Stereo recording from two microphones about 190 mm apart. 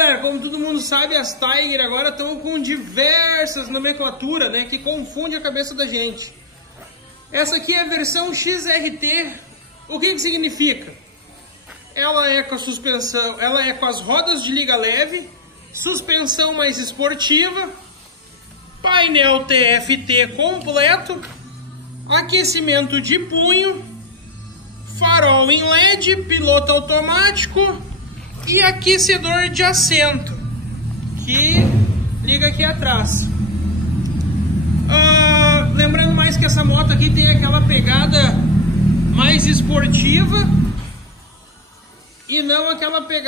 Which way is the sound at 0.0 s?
15° right (ahead or behind).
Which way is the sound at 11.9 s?
20° right (ahead or behind).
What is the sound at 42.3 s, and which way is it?
Speech, 20° right (ahead or behind).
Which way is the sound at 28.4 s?
10° right (ahead or behind).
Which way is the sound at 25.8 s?
20° right (ahead or behind).